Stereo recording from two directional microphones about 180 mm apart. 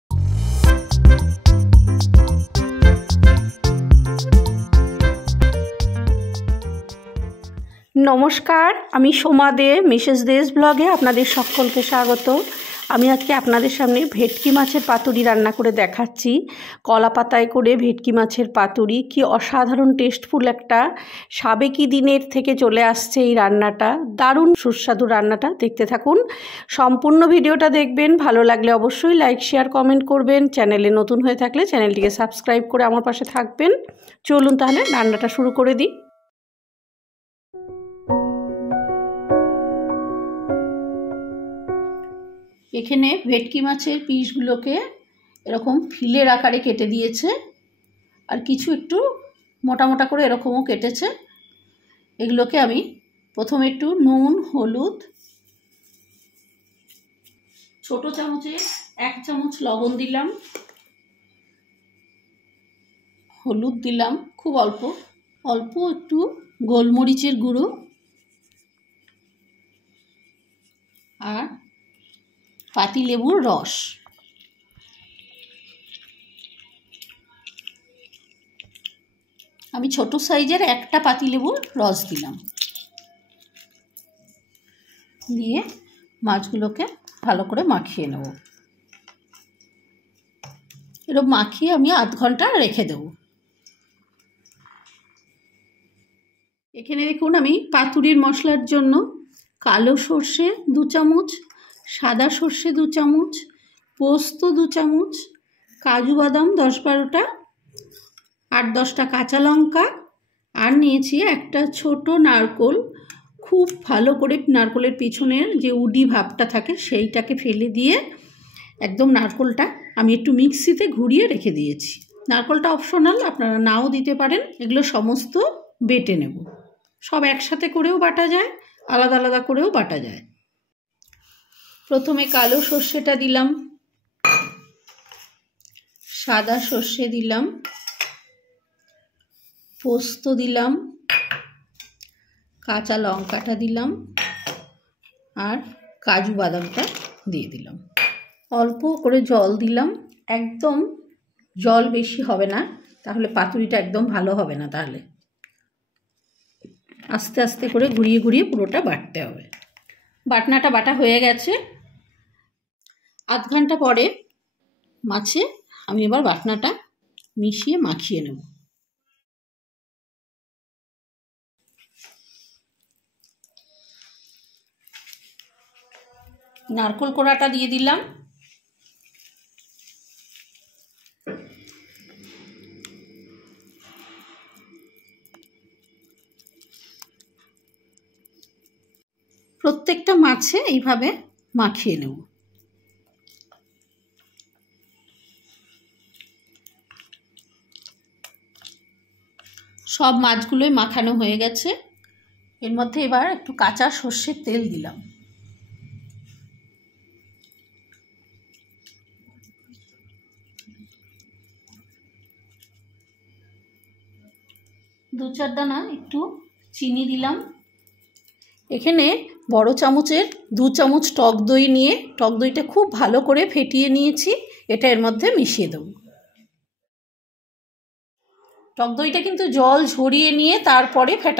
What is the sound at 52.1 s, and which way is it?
Speech, 15° left (ahead or behind).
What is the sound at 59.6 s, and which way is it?
Speech, 40° left (ahead or behind).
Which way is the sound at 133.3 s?
20° left (ahead or behind).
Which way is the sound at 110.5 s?
40° left (ahead or behind).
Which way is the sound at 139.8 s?
20° left (ahead or behind).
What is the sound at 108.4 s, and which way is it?
Speech, 35° left (ahead or behind).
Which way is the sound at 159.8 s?
30° left (ahead or behind).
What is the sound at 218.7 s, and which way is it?
A woman's voice, 15° left (ahead or behind).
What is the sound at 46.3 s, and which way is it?
Speech, 20° left (ahead or behind).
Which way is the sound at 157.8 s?
20° left (ahead or behind).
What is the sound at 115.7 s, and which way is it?
A woman's voice, 35° left (ahead or behind).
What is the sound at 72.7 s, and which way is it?
A woman's voice, 20° left (ahead or behind).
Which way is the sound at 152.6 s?
20° left (ahead or behind).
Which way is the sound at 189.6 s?
15° left (ahead or behind).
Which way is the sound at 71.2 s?
30° left (ahead or behind).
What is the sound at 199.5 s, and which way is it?
A woman's voice, 20° left (ahead or behind).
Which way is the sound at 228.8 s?
15° left (ahead or behind).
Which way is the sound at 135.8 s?
20° left (ahead or behind).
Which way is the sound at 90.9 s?
20° left (ahead or behind).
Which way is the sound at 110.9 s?
40° left (ahead or behind).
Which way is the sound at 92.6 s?
20° left (ahead or behind).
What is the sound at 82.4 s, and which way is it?
Squish, 40° right (ahead or behind).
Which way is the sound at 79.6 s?
20° left (ahead or behind).